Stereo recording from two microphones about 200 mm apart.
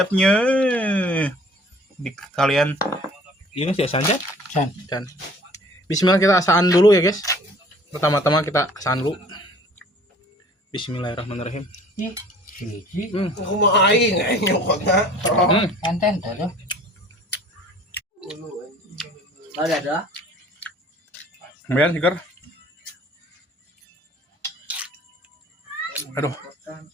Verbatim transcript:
Nya di kalian ini sih sanjat san dan bismillah kita asaan dulu ya guys. Pertama-tama kita asaan dulu. Bismillahirrahmanirrahim. Ih, siji. Hmm. Kumaha aing nyokotna. Hmm. Enten tuh. Ada ada. Kemudian segar. Aduh.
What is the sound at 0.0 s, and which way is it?
Speech, 5° left (ahead or behind).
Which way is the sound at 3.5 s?
30° left (ahead or behind).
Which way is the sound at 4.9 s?
20° left (ahead or behind).